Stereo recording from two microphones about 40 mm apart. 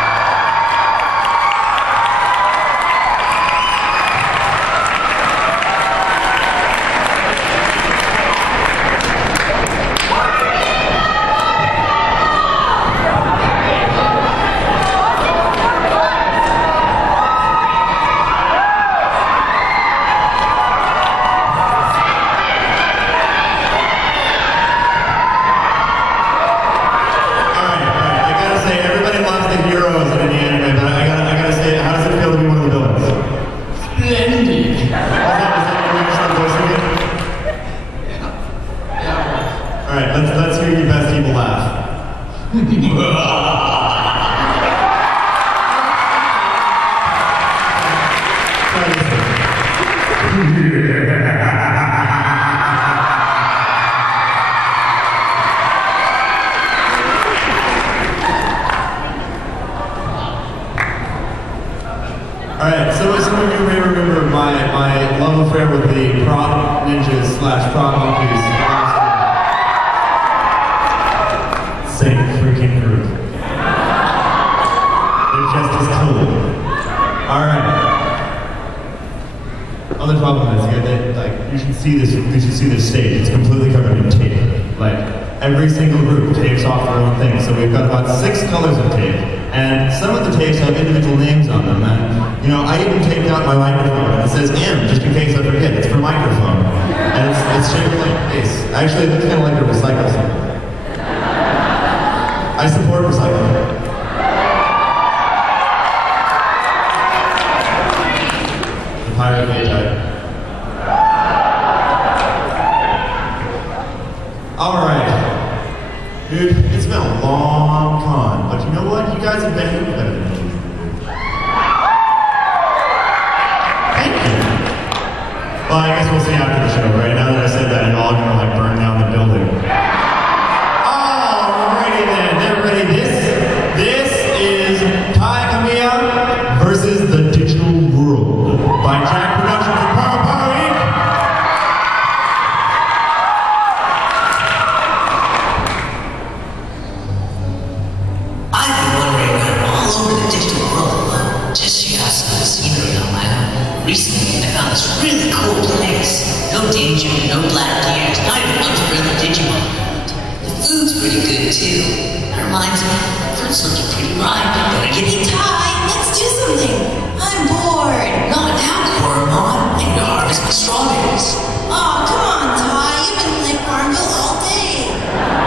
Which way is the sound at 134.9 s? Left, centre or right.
Right.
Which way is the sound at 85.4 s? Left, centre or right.
Centre.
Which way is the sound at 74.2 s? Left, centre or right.
Centre.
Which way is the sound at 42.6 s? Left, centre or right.
Centre.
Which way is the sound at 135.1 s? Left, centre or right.
Centre.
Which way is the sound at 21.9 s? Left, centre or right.
Centre.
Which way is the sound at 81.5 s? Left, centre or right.
Centre.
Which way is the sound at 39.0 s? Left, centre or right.
Centre.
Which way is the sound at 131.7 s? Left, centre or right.
Centre.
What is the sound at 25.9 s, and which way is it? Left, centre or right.
Crowd, centre.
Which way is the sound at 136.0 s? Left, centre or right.
Centre.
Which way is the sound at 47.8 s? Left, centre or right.
Centre.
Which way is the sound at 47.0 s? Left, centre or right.
Centre.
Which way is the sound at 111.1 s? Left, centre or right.
Centre.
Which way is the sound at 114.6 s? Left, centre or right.
Centre.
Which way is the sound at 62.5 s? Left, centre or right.
Centre.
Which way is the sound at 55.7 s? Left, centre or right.
Centre.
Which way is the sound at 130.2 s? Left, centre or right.
Centre.